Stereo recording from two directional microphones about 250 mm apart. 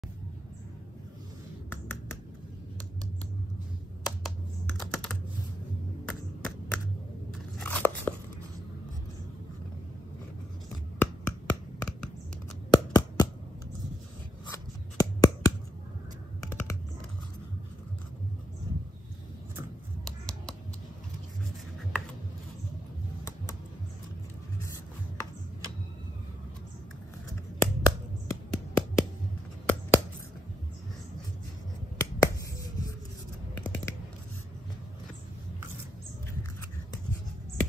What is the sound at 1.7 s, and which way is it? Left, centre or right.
Finger snapping, centre.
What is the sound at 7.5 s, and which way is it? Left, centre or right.
Crunch, centre.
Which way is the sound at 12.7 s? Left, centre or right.
Centre.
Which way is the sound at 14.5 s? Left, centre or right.
Centre.